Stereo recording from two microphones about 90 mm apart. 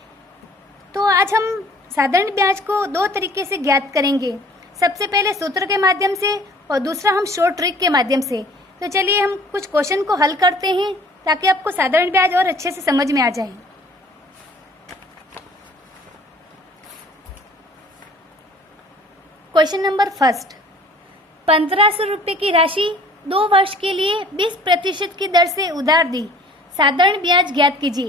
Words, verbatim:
तो आज हम साधारण ब्याज को दो तरीके से ज्ञात करेंगे, सबसे पहले सूत्र के माध्यम से और दूसरा हम शॉर्ट ट्रिक के माध्यम से। तो चलिए हम कुछ क्वेश्चन को हल करते हैं ताकि आपको साधारण ब्याज और अच्छे से समझ में आ जाए। क्वेश्चन नंबर फर्स्ट, पंद्रह सौ रुपये की राशि दो वर्ष के लिए बीस प्रतिशत की दर से उधार दी, साधारण ब्याज ज्ञात कीजिए।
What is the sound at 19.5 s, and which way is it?
A woman's voice, 50° right (ahead or behind).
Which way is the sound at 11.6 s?
25° right (ahead or behind).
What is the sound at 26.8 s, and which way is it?
A woman's voice, 60° right (ahead or behind).